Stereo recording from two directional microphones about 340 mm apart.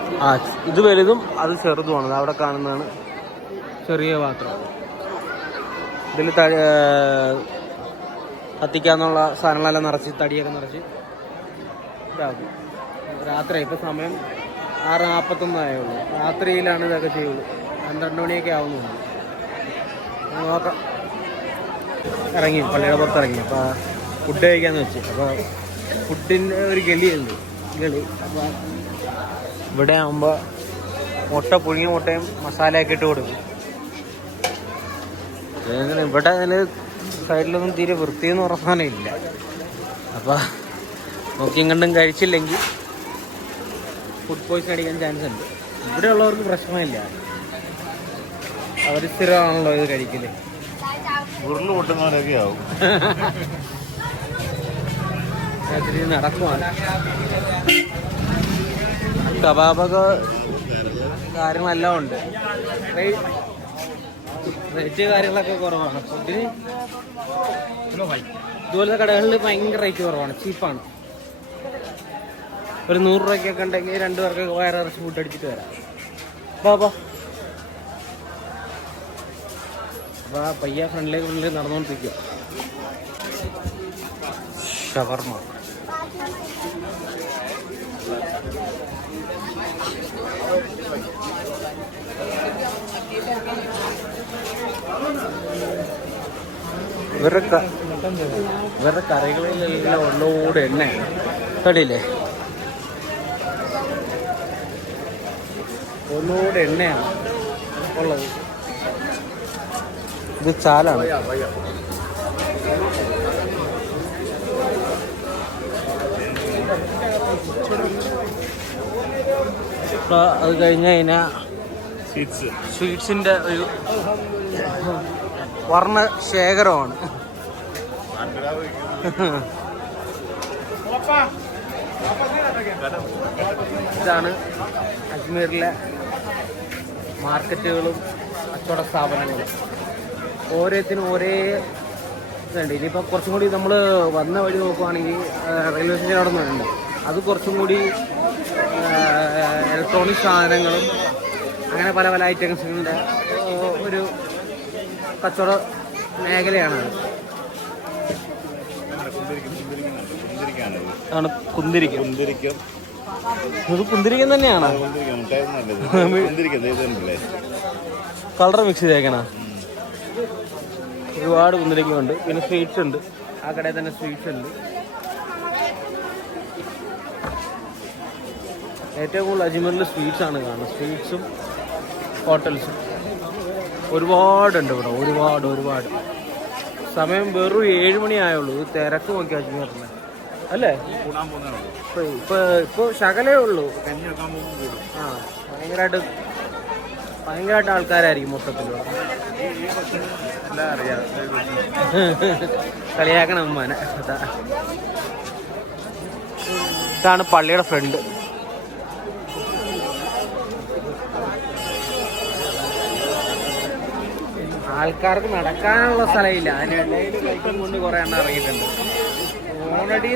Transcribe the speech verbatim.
ആ ഇത് വലുതും അത് ചെറുതുമാണ്. അവിടെ കാണുന്നതാണ് ചെറിയ പാത്രം. ഇതിൽ തടി കത്തിക്കാന്നുള്ള സാധനങ്ങളെല്ലാം നിറച്ച് തടിയൊക്കെ നിറച്ച് ഇതാക്കും. രാത്രി ഇപ്പം സമയം ആറ് നാൽപ്പത്തൊന്നായുള്ളൂ. രാത്രിയിലാണ് ഇതൊക്കെ ചെയ്യുള്ളൂ. പന്ത്രണ്ട് മണിയൊക്കെ ആവുന്നുണ്ട്. നോക്കാം. ഇറങ്ങി പള്ളിയുടെ പുറത്ത് ഇറങ്ങി. അപ്പോൾ ഫുഡ് കഴിക്കാമെന്ന് വെച്ച്. അപ്പോൾ ഫുഡിൻ്റെ ഒരു ഗലിയുണ്ട് ഗളി. അപ്പോൾ ഇവിടെ ആകുമ്പോൾ മുട്ട പുഴുങ്ങിയ മുട്ടയും മസാലയൊക്കെ ഇട്ട് കൊടുക്കും. ഇവിടെ അതിൽ സൈഡിലൊന്നും തീരെ വൃത്തിയെന്ന് ഉറപ്പാനില്ല. അപ്പോൾ നോക്കിയും കണ്ടും കഴിച്ചില്ലെങ്കിൽ ഫുഡ് പോയിസൺ അടിക്കാൻ ചാൻസ് ഉണ്ട്. ഇവിടെ ഉള്ളവർക്ക് പ്രശ്നമില്ല. അവർ സ്ഥിരമാണല്ലോ ഇത് കഴിക്കല്. ഉരുള് പൊട്ടുന്നവരൊക്കെ ആവും. നടക്കുവാണ്. കബാബൊക്കെ കാര്യങ്ങളെല്ലാം ഉണ്ട്. റേറ്റ് കാര്യങ്ങളൊക്കെ കുറവാണ്. ഫുഡിന് ഇതുപോലത്തെ കടകളിൽ ഭയങ്കര റേറ്റ് കുറവാണ്, ചീപ്പാണ്. ഒരു നൂറ് രൂപയ്ക്കൊക്കെ ഉണ്ടെങ്കിൽ രണ്ടു പേർക്കൊക്കെ വയറിറച്ച് ഫുഡ് അടിച്ചിട്ട് വരാം. ബാബാ അപ്പോൾ ആ പയ്യ ഫ്രണ്ടിലേക്ക് ഫ്രണ്ടിലേക്ക് നടന്നുകൊണ്ടിരിക്കുക. ഷവർമ ഇവരുടെ ഇവരുടെ കറികളിലെല്ലാം ഉള്ളോട് എണ്ണയാണ്. കടിയില്ലേ ഒന്നോട് എണ്ണയാണ് ഉള്ളത്. ഇത് ചാലാണ്. അപ്പോൾ അത് കഴിഞ്ഞ് കഴിഞ്ഞാൽ സ്വീറ്റ്സ് സ്വീറ്റ്സിൻ്റെ ഒരു വർണ്ണ ശേഖരമാണ്. ഇതാണ് അജ്മീറിലെ മാർക്കറ്റുകളും കച്ചവട സ്ഥാപനങ്ങളും. ഓരോത്തിനും ഒരേ ഇതുണ്ട്. ഇനിയിപ്പോൾ കുറച്ചും കൂടി നമ്മൾ വന്ന വഴി നോക്കുവാണെങ്കിൽ റെയിൽവേ സ്റ്റേഷൻ അവിടെ നിന്നുണ്ട്. അത് കുറച്ചും കൂടി ഇലക്ട്രോണിക് സാധനങ്ങളും അങ്ങനെ പല പല ഐറ്റംസിൻ്റെ ഒരു കച്ചവട മേഖലയാണത്. ആണ് കുന്തിരിക്കം. കുന്തിരിക്കം ഇത് കുന്തിരിക്കം തന്നെയാണ്. കളർ മിക്സ് ചെയ്തേക്കണ ഒരുപാട് കുന്തിരിക്കമുണ്ട്. പിന്നെ സ്വീറ്റ്സ് ഉണ്ട്. ആ കടയിൽ തന്നെ സ്വീറ്റ്സ് ഉണ്ട്. ഏറ്റവും കൂടുതൽ അജ്മീറിൽ സ്വീറ്റ്സ് ആണ് കാണുന്നത്. സ്വീറ്റ്സും ഹോട്ടൽസും ഒരുപാടുണ്ട് ഇവിടെ. ഒരുപാട് ഒരുപാട് സമയം വെറും ഏഴ് മണി ആയുള്ളൂ. ഇത് തിരക്ക് നോക്കി അജ്മീറിന് അല്ലേ. ഇപ്പൊ ഇപ്പൊ ഇപ്പൊ ശകലേ ഉള്ളൂ. ആ ഭയങ്കരമായിട്ട് ഭയങ്കരമായിട്ട് ആൾക്കാരായിരിക്കും മൊത്തത്തിലുള്ള. കളിയാക്കണം ഉമ്മാനെ. ഇതാണ് പള്ളിയുടെ ഫ്രണ്ട്. ആൾക്കാർക്ക് നടക്കാനുള്ള സ്ഥലമില്ല. അതിനിടയിൽ ബൈക്കും കൊണ്ട് കുറെ എണ്ണം ഇറങ്ങിയിട്ടുണ്ട്. ഓൾറെഡി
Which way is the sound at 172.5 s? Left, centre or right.
Centre.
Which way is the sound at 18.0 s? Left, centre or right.
Centre.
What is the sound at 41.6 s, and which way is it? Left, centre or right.
Speech, centre.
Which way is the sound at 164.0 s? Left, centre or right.
Centre.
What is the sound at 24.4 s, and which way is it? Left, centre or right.
Speech, left.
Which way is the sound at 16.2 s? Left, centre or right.
Centre.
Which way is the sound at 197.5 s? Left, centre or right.
Centre.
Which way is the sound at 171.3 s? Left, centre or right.
Centre.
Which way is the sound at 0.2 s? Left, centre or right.
Centre.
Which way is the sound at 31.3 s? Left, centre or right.
Centre.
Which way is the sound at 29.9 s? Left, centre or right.
Centre.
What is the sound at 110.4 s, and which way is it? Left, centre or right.
A man's voice, centre.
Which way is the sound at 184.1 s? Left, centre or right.
Centre.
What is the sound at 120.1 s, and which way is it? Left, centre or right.
A man's voice, centre.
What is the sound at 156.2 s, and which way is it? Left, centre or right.
Speech, centre.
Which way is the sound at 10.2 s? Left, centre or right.
Centre.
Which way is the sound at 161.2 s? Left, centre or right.
Centre.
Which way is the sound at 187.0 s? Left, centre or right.
Centre.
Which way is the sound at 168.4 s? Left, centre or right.
Centre.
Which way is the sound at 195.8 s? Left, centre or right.
Centre.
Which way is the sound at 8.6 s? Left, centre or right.
Centre.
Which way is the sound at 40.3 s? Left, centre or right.
Centre.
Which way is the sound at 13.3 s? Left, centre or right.
Centre.